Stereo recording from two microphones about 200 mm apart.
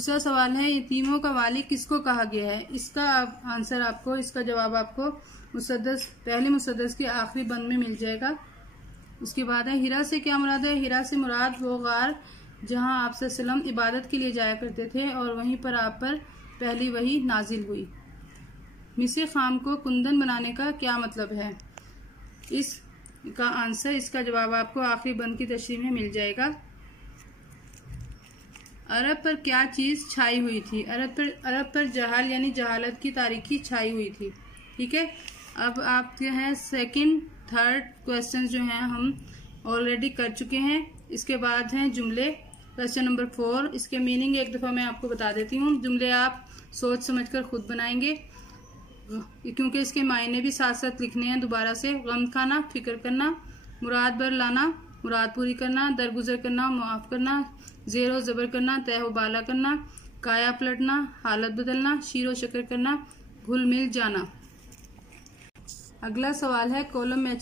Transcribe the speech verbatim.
दूसरा सवाल है, यतीमों का वालिद किसको कहा गया है? इसका आंसर आपको, इसका जवाब आपको मुसद्दस, पहले मुसद्दस के आखिरी बंद में मिल जाएगा। उसके बाद है, हिरा से क्या मुराद है? हिरा से मुराद वो गार जहां आप सल्लल्लाहु अलैहि वसल्लम इबादत के लिए जाया करते थे और वहीं पर आप पर पहली वही नाजिल हुई। मिसे खाम को कुंदन बनाने का क्या मतलब है? इसका आंसर, इसका जवाब आपको आखिरी बंद की तशरीह में मिल जाएगा। अरब पर क्या चीज छाई हुई थी? अरब पर अरब पर जहाल यानी जहालत की तारीकी छाई हुई थी। ठीक है, अब आपके हैं सेकंड थर्ड क्वेश्चन जो हैं हम ऑलरेडी कर चुके हैं। इसके बाद हैं जुमले। क्वेश्चन नंबर फोर, इसके मीनिंग एक दफा मैं आपको बता देती हूँ। जुमले आप सोच समझकर खुद बनाएंगे क्योंकि इसके मायने भी साथ साथ लिखने हैं दोबारा से। गम खाना, फिक्र करना, मुराद बर लाना, मुराद पूरी करना, दरगुजर करना, मुआफ करना, जेरो जबर करना, तय बाला करना, काया पलटना, हालत बदलना, शीरो शकर करना, घुल मिल जाना। अगला सवाल है कॉलम मैच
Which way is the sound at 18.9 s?
15° left (ahead or behind).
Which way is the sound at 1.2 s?
15° left (ahead or behind).